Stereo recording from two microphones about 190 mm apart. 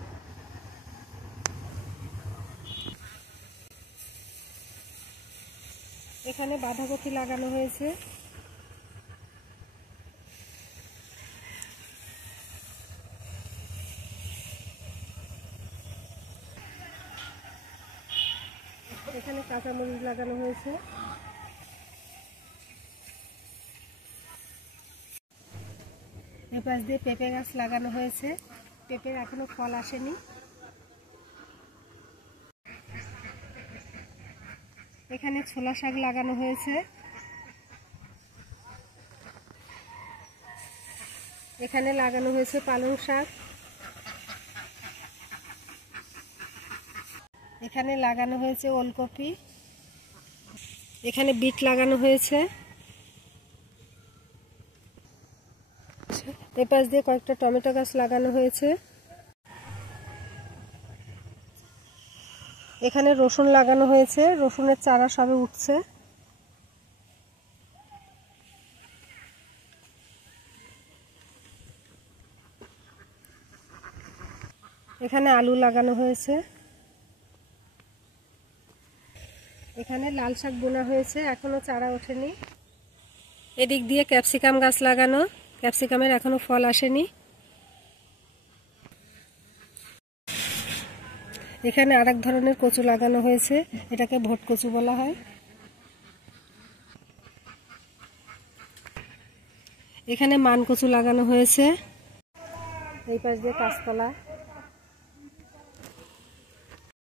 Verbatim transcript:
এখানে বাঁধাকপি লাগানো হয়েছে। এখানে কাঁচামরিচ লাগানো হয়েছে। এপাশ দিয়ে পেঁপে গাছ লাগানো হয়েছে, পেঁপের এখনো ফল আসেনি। এখানে ছোলা শাক লাগানো হয়েছে। এখানে লাগানো হয়েছে পালং শাক। এখানে লাগানো হয়েছে ওলকপি। এখানে বিট লাগানো হয়েছে। এপাশ দিয়ে কয়েকটা টমেটো গাছ লাগানো হয়েছে। এখানে রসুন লাগানো হয়েছে, রসুনের চারা সবে উঠছে। এখানে আলু লাগানো হয়েছে। এখানে লাল শাক বোনা হয়েছে, এখনো চারা ওঠেনি। এদিক দিয়ে ক্যাপসিকাম গাছ লাগানো, ক্যাপসিকামের এখনো ফল আসেনি। এখানে আরেক ধরনের কচু লাগানো হয়েছে, এটাকে ভোট কচু বলা হয়। এখানে মান কচু লাগানো হয়েছে। এই পাশ দিয়ে কাঁচকলা।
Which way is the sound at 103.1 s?
35° right (ahead or behind).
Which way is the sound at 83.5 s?
25° left (ahead or behind).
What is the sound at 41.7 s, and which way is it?
Speech, 55° right (ahead or behind).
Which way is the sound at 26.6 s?
65° left (ahead or behind).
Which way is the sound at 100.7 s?
55° left (ahead or behind).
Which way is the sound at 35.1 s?
45° left (ahead or behind).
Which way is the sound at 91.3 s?
60° left (ahead or behind).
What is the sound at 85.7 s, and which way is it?
Speech, 35° left (ahead or behind).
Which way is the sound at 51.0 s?
40° left (ahead or behind).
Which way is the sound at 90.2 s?
75° left (ahead or behind).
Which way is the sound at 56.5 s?
40° left (ahead or behind).